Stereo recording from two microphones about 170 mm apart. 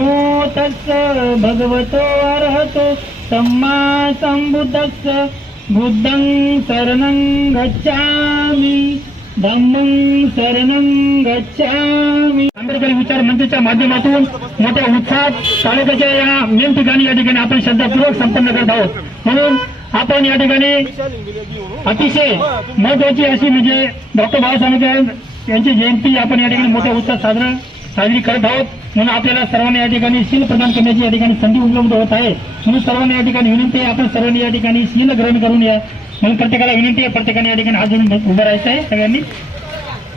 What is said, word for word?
तस्स भगवतो अरहतो सम्मा सम्बुद्धस्स बुद्धं शरणं गच्छामि धम्मं शरणं गच्छामि. आंबेडकरी विचार मंचच्या माध्यमातून मोठ्या उत्साहात तालुक्याच्या या मेन ठिकाणी या ठिकाणी आपण श्रद्धापूर्वक संपन्न करत आहोत. म्हणून आपण या ठिकाणी अतिशय महत्वाची अशी म्हणजे डॉक्टर बाबासाहेब यांची जयंती आपण या ठिकाणी मोठ्या उत्साहात साजरा साजरी करत आहोत. म्हणून आपल्याला सर्वांना या ठिकाणी शील प्रदान करण्याची या ठिकाणी संधी उपलब्ध होत आहे. म्हणून सर्वांना या ठिकाणी विनंती आहे, आपण सर्वांनी या ठिकाणी शील ग्रहण करून या. म्हणून प्रत्येकाला विनंती आहे, प्रत्येकाने या ठिकाणी हात जोडून उभं राहायचं आहे सगळ्यांनी.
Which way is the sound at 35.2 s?
25° left (ahead or behind).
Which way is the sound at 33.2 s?
10° left (ahead or behind).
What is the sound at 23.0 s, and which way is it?
A man's voice, 10° left (ahead or behind).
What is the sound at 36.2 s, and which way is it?
Speech, 55° left (ahead or behind).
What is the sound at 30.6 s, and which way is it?
A man's voice, 20° left (ahead or behind).